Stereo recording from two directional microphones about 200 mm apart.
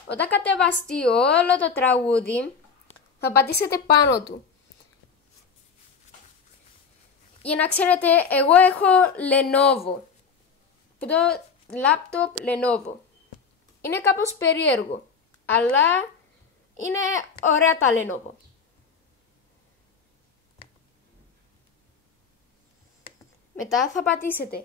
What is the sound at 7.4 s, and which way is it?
A woman's voice, 5° left (ahead or behind).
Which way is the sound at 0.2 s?
5° left (ahead or behind).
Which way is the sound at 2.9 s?
55° left (ahead or behind).